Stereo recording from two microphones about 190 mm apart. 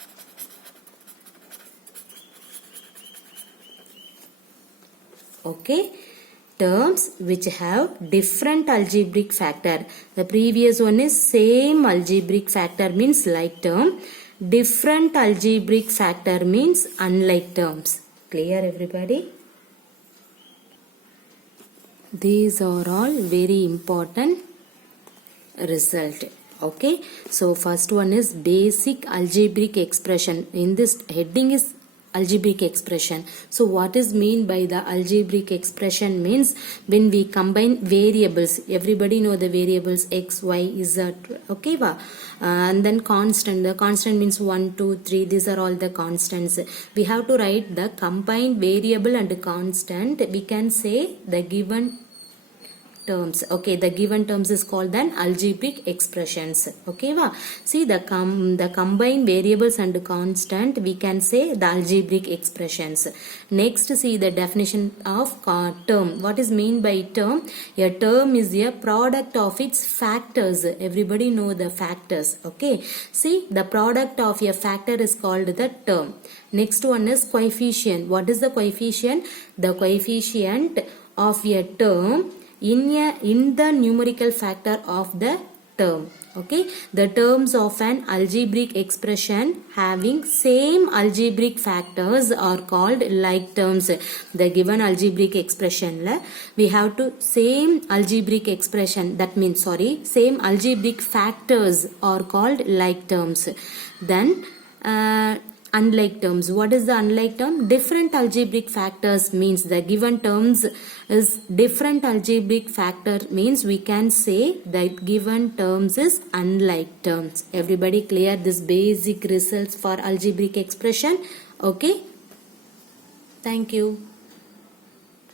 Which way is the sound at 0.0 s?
Centre (ahead or behind).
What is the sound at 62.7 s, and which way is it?
A woman's voice, 60° right (ahead or behind).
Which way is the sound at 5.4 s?
50° right (ahead or behind).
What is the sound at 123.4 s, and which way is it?
A woman's voice, 50° right (ahead or behind).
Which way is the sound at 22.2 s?
60° right (ahead or behind).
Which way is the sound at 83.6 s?
60° right (ahead or behind).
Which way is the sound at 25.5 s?
55° right (ahead or behind).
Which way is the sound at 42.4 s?
60° right (ahead or behind).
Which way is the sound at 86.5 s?
55° right (ahead or behind).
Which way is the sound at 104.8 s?
65° right (ahead or behind).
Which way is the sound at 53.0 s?
55° right (ahead or behind).